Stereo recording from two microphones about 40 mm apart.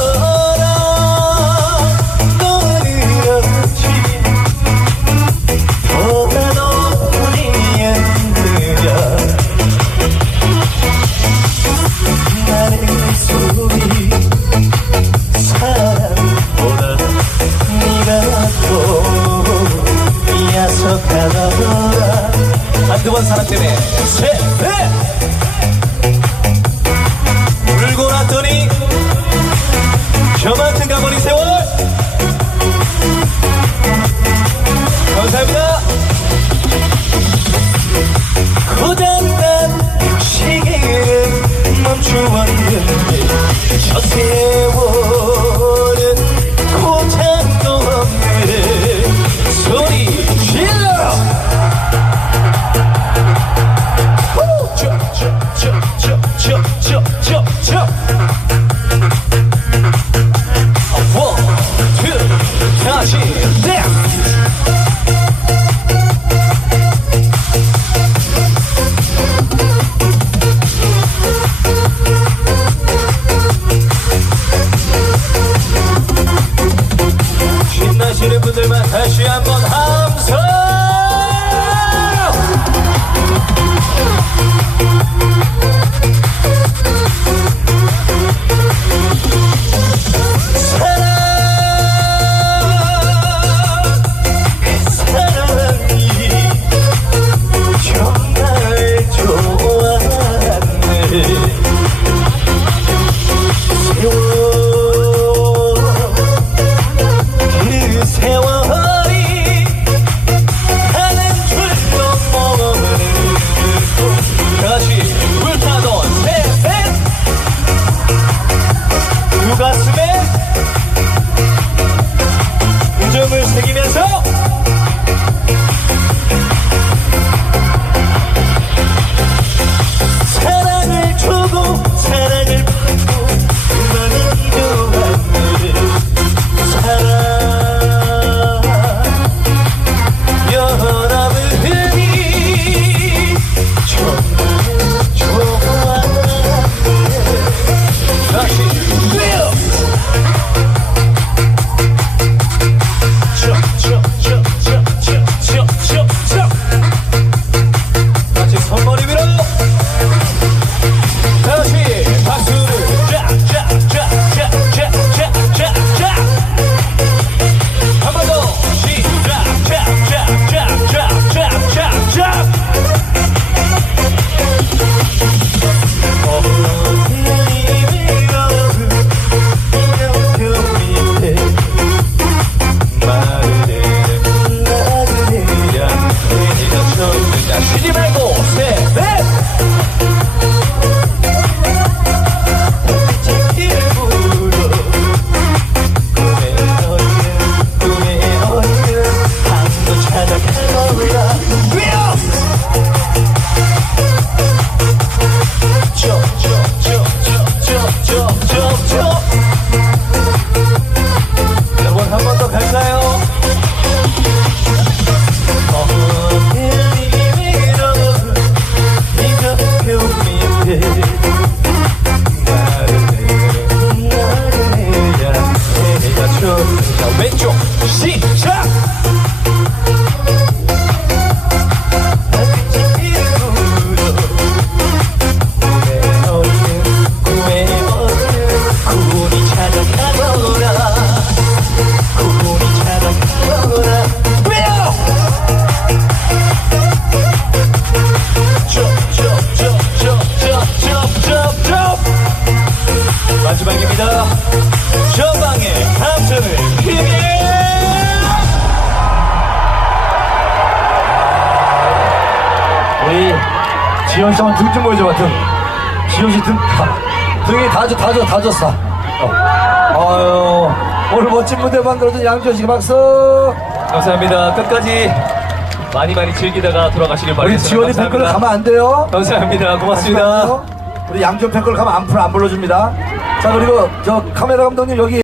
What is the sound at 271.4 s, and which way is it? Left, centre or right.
Speech, right.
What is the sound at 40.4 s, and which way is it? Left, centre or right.
Music, right.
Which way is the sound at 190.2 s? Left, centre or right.
Right.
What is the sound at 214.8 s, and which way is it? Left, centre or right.
Music, centre.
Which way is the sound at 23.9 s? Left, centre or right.
Right.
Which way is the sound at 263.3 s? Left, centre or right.
Centre.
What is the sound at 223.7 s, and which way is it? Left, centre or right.
Music, right.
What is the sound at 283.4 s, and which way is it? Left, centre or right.
A man's voice, centre.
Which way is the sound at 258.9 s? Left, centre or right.
Centre.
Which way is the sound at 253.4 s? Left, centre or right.
Right.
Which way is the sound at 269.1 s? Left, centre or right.
Centre.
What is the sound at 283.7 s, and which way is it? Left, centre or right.
Speech, right.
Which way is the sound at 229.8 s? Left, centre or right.
Right.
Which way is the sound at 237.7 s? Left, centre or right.
Right.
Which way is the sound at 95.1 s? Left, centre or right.
Right.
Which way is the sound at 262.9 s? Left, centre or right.
Centre.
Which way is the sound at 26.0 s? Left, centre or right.
Right.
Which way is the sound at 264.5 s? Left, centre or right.
Right.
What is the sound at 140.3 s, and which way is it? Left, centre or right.
Music, right.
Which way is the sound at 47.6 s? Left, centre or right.
Right.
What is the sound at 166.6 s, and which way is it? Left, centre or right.
Music, right.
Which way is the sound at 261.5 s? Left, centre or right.
Right.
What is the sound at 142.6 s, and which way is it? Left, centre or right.
Music, right.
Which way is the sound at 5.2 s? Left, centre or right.
Right.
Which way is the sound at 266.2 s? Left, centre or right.
Right.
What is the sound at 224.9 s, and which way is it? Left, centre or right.
Music, right.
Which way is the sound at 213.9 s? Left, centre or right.
Right.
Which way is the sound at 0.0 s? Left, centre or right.
Right.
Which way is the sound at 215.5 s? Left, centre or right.
Right.